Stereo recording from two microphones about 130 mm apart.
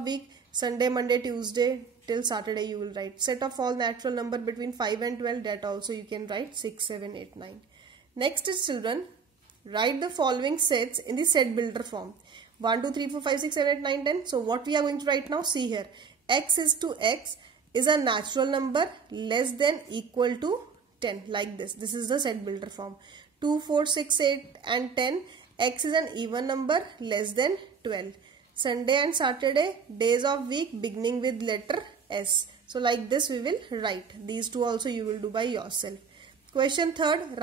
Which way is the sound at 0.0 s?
35° right (ahead or behind).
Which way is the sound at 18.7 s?
35° right (ahead or behind).